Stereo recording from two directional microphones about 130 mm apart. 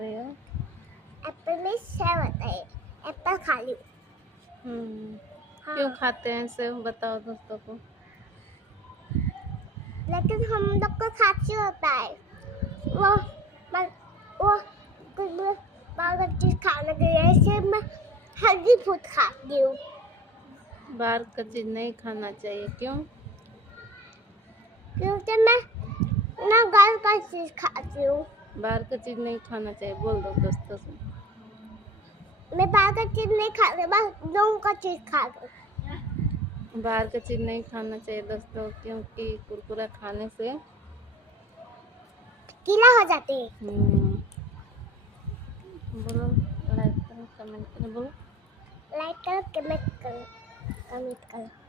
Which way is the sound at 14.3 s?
25° right (ahead or behind).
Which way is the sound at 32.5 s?
20° right (ahead or behind).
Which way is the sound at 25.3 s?
15° right (ahead or behind).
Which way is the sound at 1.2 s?
25° right (ahead or behind).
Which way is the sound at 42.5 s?
20° right (ahead or behind).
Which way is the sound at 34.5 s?
15° right (ahead or behind).